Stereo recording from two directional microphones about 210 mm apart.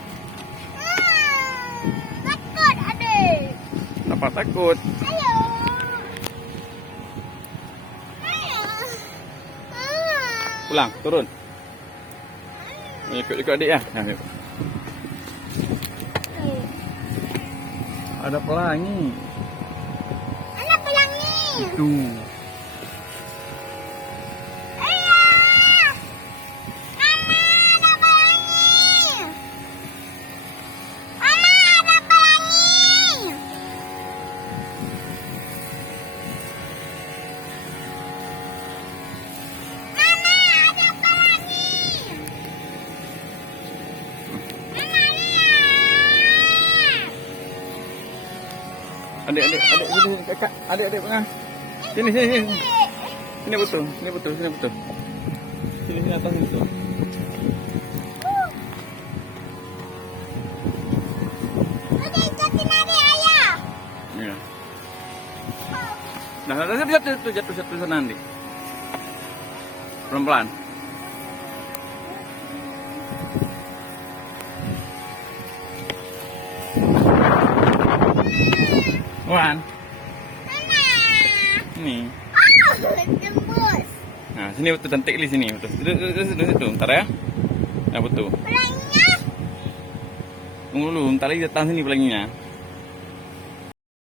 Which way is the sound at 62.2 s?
15° right (ahead or behind).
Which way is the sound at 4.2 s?
10° right (ahead or behind).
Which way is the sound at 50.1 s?
15° right (ahead or behind).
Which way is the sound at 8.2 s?
35° right (ahead or behind).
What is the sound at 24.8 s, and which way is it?
Cat, 10° right (ahead or behind).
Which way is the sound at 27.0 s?
10° left (ahead or behind).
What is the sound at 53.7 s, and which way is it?
Speech, 15° right (ahead or behind).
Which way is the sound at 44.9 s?
35° left (ahead or behind).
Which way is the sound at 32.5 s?
20° right (ahead or behind).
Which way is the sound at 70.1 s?
Centre (ahead or behind).